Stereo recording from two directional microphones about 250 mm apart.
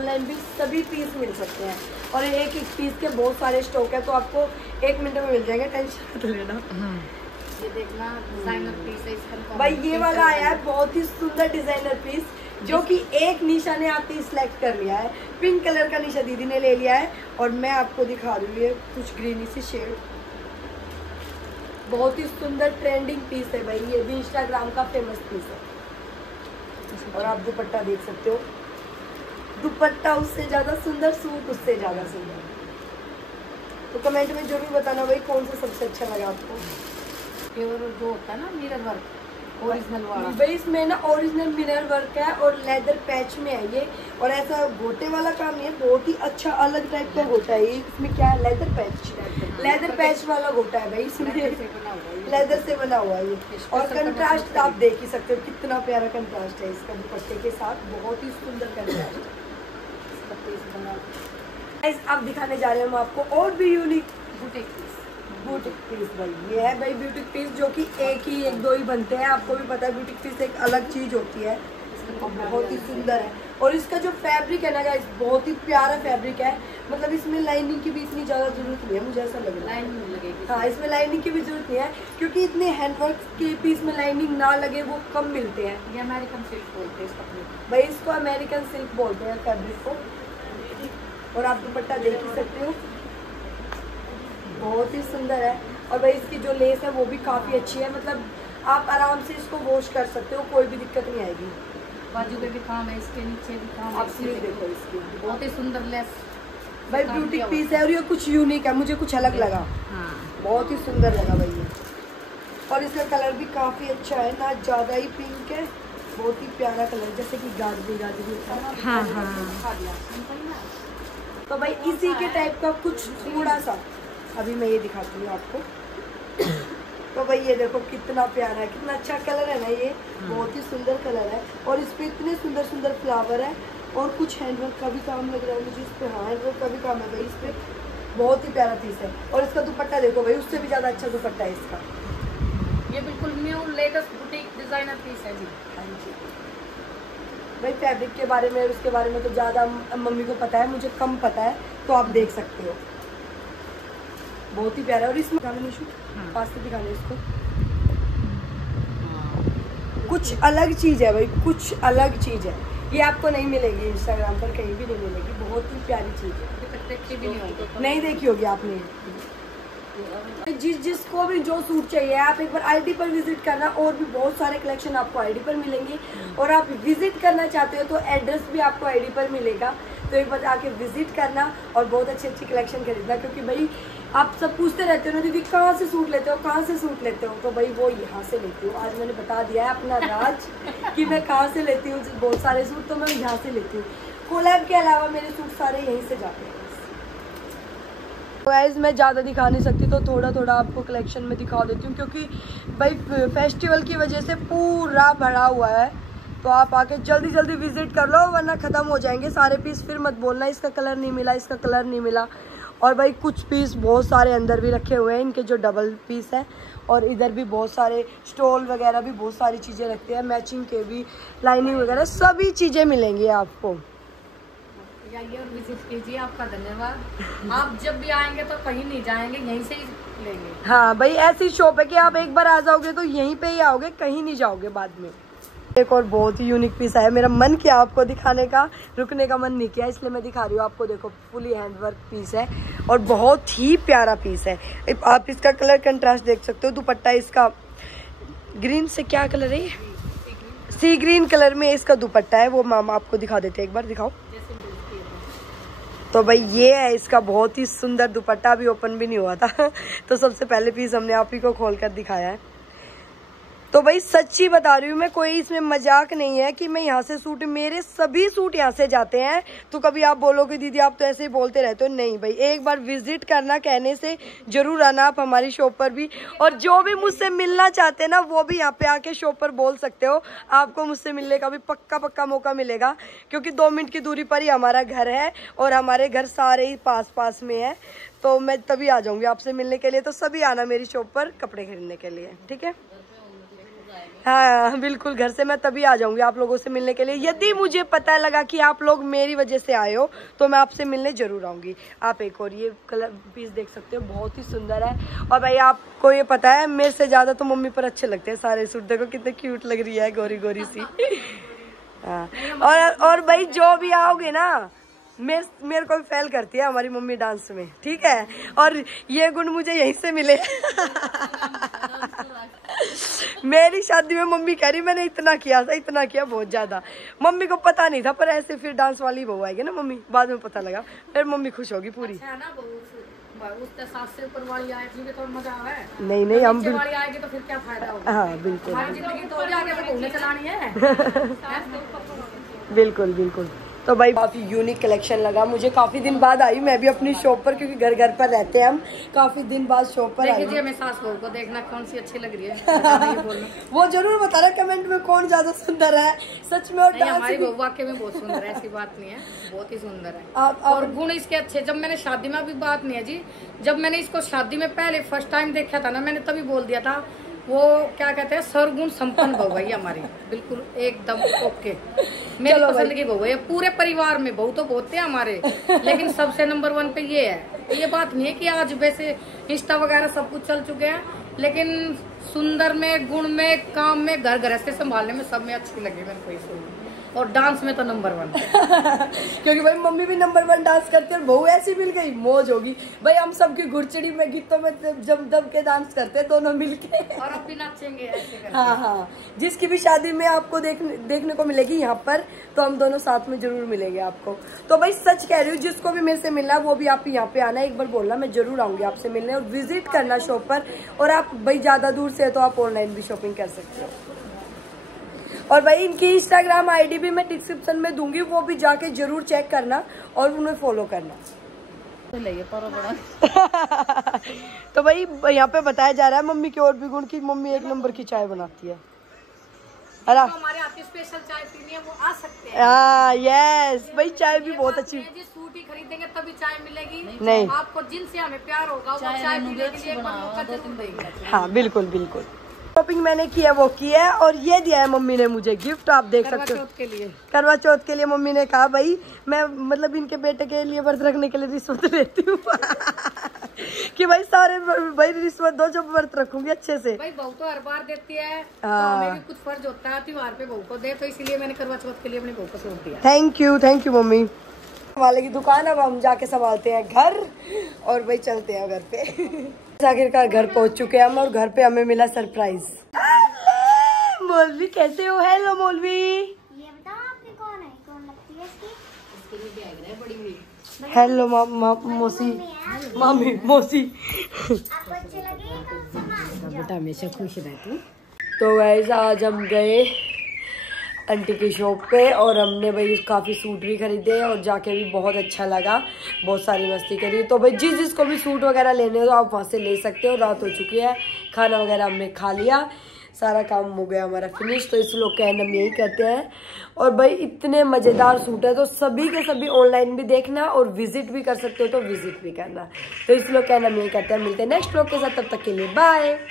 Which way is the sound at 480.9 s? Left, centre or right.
Centre.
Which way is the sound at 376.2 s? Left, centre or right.
Centre.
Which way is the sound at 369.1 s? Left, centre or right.
Centre.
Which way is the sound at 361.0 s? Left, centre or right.
Centre.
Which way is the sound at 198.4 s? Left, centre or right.
Centre.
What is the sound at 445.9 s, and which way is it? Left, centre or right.
A woman's voice, centre.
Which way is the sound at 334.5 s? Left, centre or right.
Centre.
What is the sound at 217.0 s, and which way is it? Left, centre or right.
Speech, centre.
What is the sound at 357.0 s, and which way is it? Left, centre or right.
A woman's voice, centre.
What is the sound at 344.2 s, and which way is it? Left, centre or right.
A woman's voice, centre.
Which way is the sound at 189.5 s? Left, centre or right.
Centre.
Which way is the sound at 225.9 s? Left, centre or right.
Centre.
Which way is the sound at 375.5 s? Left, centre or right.
Centre.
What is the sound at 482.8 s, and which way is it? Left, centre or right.
Speech, centre.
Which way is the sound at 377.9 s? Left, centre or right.
Centre.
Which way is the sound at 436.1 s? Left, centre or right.
Centre.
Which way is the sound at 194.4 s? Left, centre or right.
Centre.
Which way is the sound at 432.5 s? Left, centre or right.
Centre.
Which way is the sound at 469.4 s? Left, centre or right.
Centre.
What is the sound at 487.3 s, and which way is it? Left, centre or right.
Speech, centre.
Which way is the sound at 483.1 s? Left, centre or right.
Centre.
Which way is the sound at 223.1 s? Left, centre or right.
Centre.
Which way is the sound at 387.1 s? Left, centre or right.
Centre.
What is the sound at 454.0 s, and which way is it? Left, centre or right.
A woman's voice, centre.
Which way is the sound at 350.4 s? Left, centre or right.
Centre.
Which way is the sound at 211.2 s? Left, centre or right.
Centre.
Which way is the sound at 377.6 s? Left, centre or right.
Centre.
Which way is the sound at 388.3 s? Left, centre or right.
Centre.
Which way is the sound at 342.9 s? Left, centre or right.
Centre.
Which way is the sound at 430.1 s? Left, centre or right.
Centre.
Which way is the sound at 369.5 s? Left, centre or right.
Centre.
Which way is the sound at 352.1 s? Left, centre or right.
Centre.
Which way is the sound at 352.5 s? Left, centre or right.
Centre.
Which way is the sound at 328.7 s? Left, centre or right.
Centre.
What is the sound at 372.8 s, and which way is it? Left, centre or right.
A woman's voice, centre.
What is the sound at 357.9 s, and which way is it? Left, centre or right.
A woman's voice, centre.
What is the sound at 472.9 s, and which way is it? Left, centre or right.
Speech, centre.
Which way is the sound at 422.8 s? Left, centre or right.
Centre.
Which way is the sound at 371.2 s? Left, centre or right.
Centre.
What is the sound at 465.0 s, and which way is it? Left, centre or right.
A woman's voice, centre.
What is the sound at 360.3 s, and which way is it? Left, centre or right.
A woman's voice, centre.